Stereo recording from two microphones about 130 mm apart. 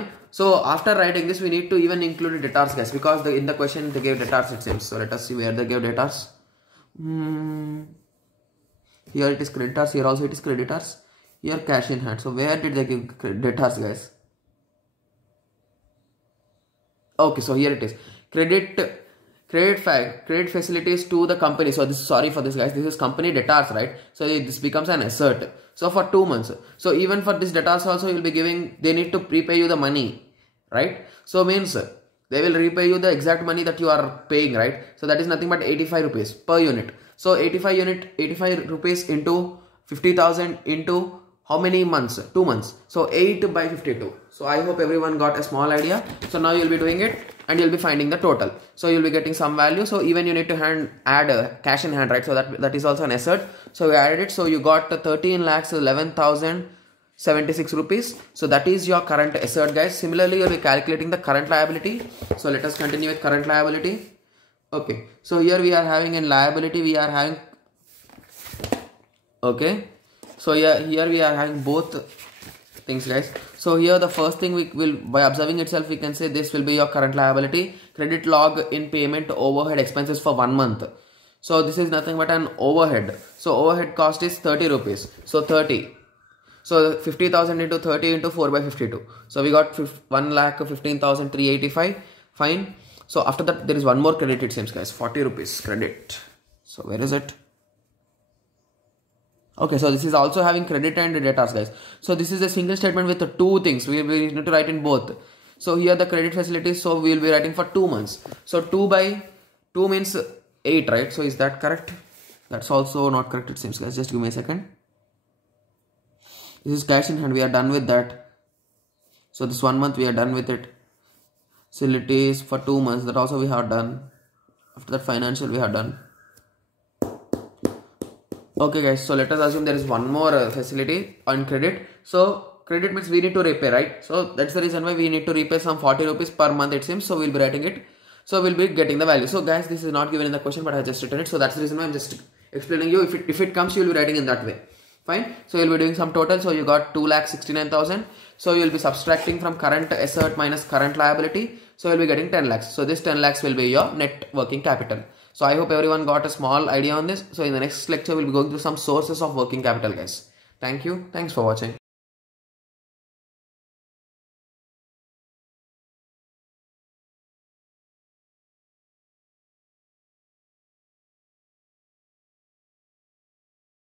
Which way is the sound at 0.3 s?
30° right (ahead or behind).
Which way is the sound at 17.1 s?
35° right (ahead or behind).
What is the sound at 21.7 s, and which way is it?
Speech, 45° right (ahead or behind).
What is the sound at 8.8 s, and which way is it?
Speech, 30° right (ahead or behind).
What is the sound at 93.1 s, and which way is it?
Speech, 35° right (ahead or behind).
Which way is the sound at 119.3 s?
45° right (ahead or behind).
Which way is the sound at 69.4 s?
35° right (ahead or behind).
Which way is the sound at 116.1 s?
45° right (ahead or behind).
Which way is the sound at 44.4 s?
20° right (ahead or behind).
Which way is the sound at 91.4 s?
35° right (ahead or behind).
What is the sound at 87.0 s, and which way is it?
Speech, 30° right (ahead or behind).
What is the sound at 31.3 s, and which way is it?
Speech, 35° right (ahead or behind).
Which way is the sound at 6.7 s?
35° right (ahead or behind).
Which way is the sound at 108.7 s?
35° right (ahead or behind).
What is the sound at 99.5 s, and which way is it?
Speech, 50° right (ahead or behind).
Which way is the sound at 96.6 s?
35° right (ahead or behind).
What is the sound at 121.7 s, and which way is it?
Speech, 45° right (ahead or behind).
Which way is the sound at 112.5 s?
40° right (ahead or behind).